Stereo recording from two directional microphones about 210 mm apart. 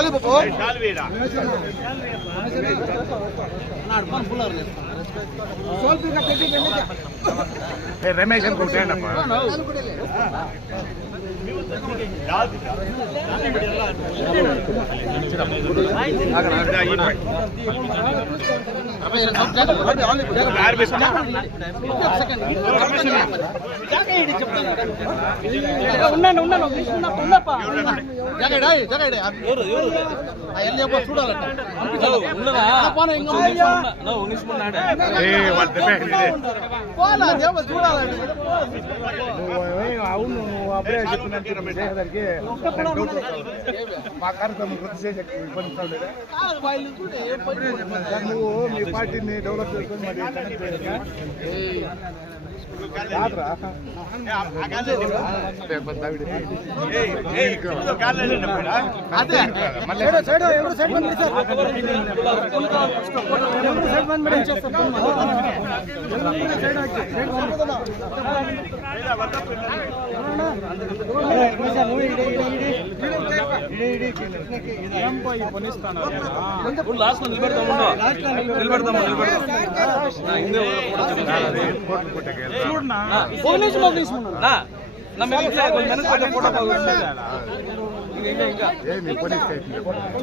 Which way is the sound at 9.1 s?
20° left (ahead or behind).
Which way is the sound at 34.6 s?
5° right (ahead or behind).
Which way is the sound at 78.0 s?
30° right (ahead or behind).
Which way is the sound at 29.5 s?
35° right (ahead or behind).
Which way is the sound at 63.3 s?
40° right (ahead or behind).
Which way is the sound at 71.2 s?
30° right (ahead or behind).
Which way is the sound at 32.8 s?
25° left (ahead or behind).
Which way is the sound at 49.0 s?
15° left (ahead or behind).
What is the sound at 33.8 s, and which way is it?
Speech, 20° right (ahead or behind).